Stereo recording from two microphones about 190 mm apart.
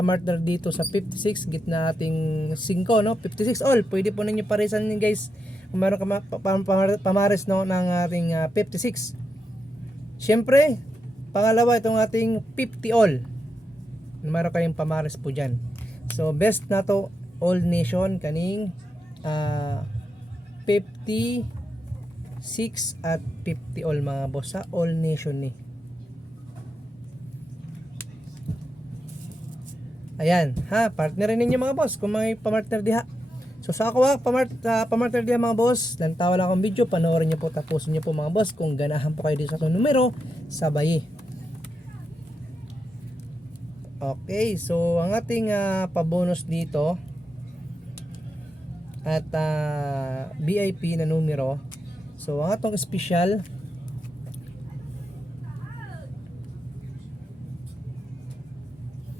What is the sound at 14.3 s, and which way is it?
Speech, 5° left (ahead or behind).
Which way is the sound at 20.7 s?
25° left (ahead or behind).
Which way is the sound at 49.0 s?
Centre (ahead or behind).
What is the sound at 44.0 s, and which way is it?
Speech, centre (ahead or behind).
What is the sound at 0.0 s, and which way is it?
Speech, 25° left (ahead or behind).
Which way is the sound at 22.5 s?
20° left (ahead or behind).